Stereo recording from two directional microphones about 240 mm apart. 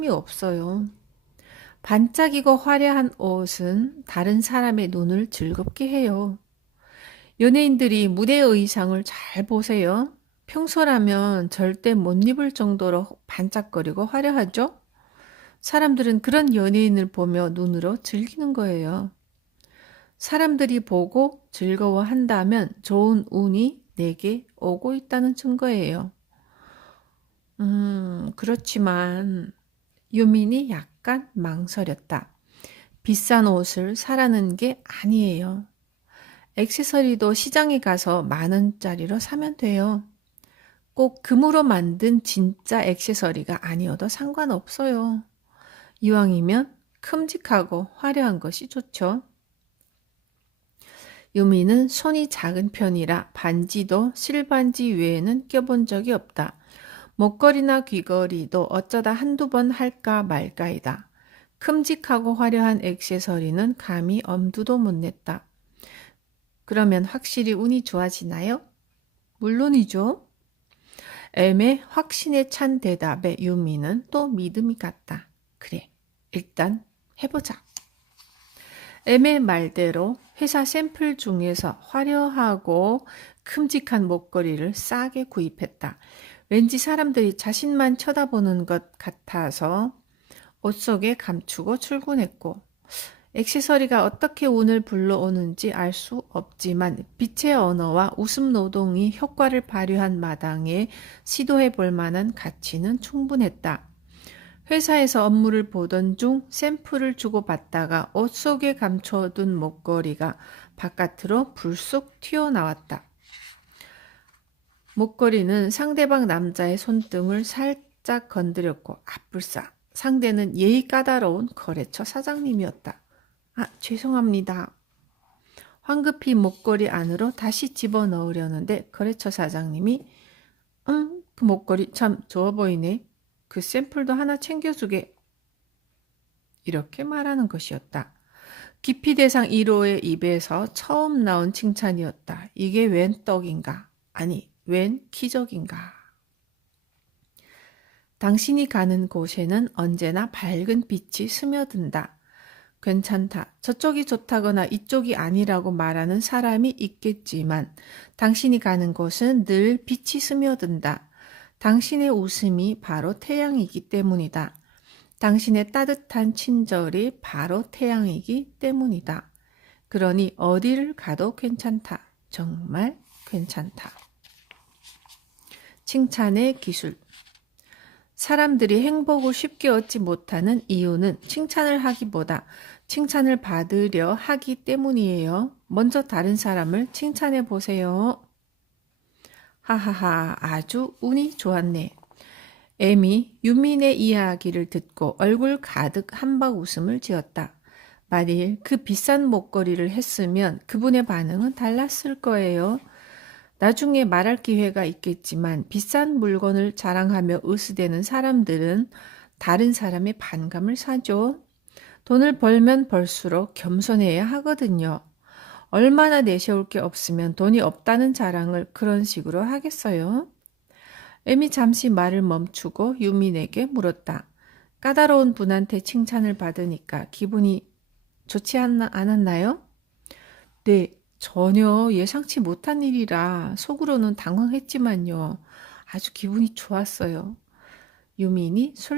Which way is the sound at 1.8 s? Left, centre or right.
Right.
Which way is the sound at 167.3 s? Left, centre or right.
Right.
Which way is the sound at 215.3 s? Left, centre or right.
Right.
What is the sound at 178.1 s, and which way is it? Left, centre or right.
Speech, right.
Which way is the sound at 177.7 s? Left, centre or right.
Right.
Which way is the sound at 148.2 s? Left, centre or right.
Right.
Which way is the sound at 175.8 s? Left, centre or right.
Right.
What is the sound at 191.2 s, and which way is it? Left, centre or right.
Speech, right.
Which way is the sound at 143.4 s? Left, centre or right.
Right.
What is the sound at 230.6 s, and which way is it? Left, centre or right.
Speech, right.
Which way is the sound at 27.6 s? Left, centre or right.
Right.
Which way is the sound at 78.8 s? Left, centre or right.
Right.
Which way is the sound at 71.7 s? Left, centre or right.
Right.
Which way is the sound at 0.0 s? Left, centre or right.
Right.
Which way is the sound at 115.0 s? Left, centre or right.
Right.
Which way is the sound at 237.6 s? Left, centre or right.
Right.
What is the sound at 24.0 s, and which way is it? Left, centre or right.
A woman's voice, right.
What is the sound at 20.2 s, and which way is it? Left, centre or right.
Speech, right.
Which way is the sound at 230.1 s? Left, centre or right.
Right.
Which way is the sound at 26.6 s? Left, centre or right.
Right.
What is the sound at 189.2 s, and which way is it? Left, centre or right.
Speech, right.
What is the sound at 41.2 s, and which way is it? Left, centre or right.
A woman's voice, right.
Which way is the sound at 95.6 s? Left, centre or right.
Right.